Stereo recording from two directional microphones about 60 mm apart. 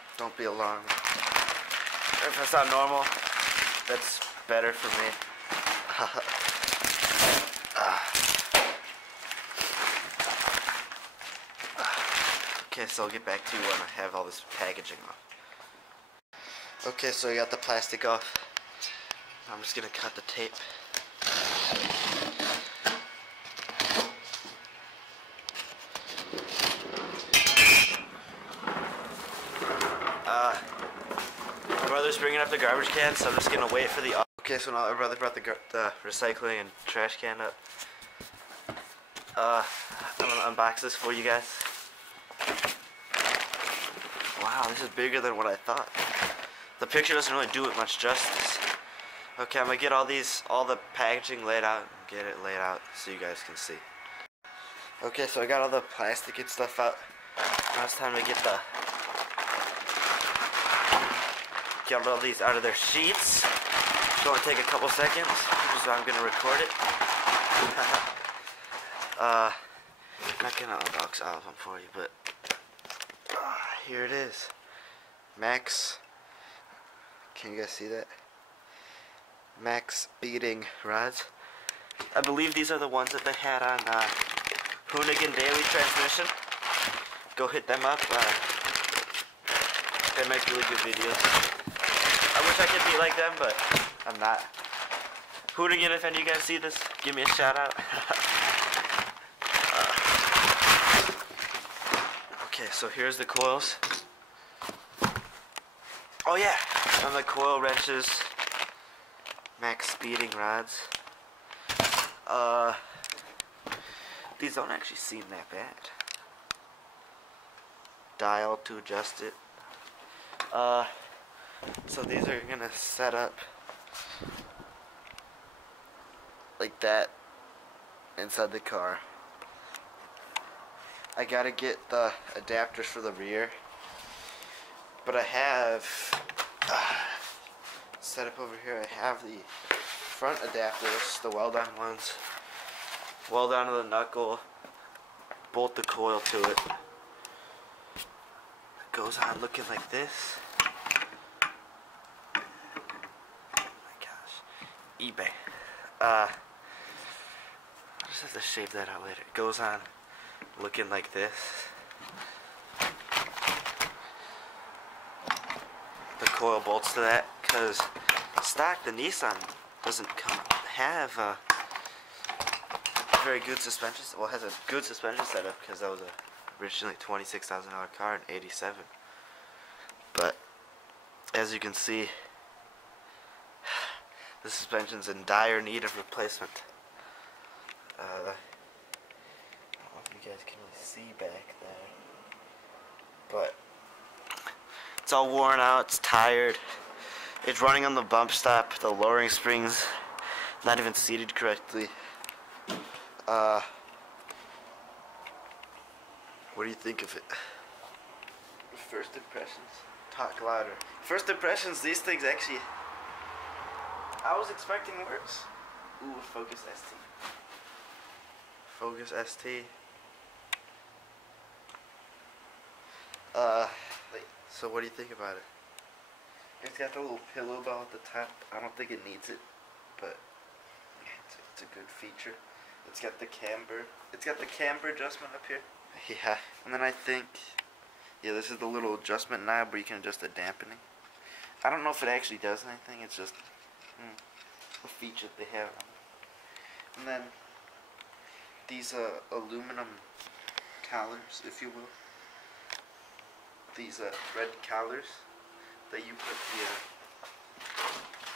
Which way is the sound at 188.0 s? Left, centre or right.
Left.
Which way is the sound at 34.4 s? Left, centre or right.
Centre.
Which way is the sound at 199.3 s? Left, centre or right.
Right.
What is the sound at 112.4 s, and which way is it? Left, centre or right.
Speech, right.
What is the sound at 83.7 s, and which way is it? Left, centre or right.
Crumpling, centre.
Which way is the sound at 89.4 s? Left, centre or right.
Centre.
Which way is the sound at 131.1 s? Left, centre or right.
Right.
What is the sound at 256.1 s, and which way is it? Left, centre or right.
Speech, centre.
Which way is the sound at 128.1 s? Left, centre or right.
Right.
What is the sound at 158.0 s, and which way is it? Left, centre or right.
Speech, right.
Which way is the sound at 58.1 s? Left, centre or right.
Left.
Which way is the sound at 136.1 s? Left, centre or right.
Centre.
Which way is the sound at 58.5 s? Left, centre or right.
Left.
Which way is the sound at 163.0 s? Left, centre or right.
Centre.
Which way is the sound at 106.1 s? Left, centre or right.
Centre.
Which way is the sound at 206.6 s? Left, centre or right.
Centre.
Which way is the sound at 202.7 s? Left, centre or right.
Centre.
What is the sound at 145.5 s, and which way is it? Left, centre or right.
Speech, right.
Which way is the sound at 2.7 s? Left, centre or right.
Centre.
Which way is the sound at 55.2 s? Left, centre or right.
Left.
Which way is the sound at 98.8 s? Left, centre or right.
Centre.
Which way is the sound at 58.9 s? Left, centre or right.
Left.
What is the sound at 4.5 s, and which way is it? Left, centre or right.
Speech, right.